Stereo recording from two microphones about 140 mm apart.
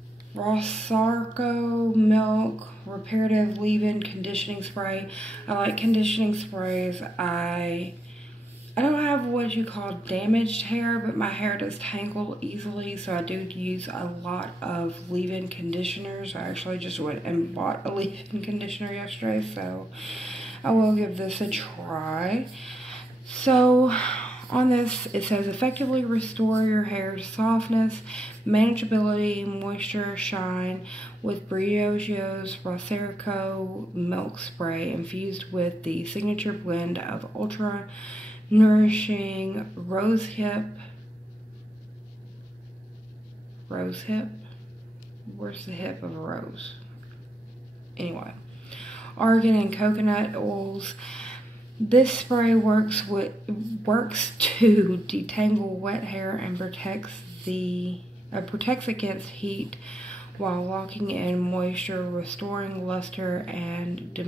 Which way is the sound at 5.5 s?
5° left (ahead or behind).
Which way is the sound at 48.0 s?
5° left (ahead or behind).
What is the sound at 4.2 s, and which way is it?
A woman's voice, 50° right (ahead or behind).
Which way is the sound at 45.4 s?
10° left (ahead or behind).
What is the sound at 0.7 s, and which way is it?
Speech, 5° left (ahead or behind).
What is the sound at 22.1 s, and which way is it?
Speech, centre (ahead or behind).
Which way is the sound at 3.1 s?
5° left (ahead or behind).